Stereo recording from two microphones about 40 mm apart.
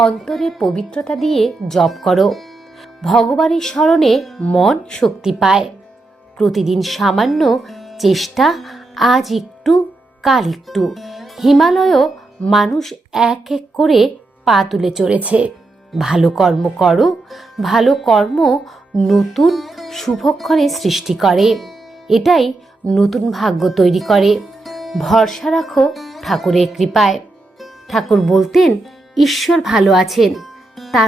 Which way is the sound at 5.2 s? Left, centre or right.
Centre.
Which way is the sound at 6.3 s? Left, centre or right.
Centre.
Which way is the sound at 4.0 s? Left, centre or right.
Centre.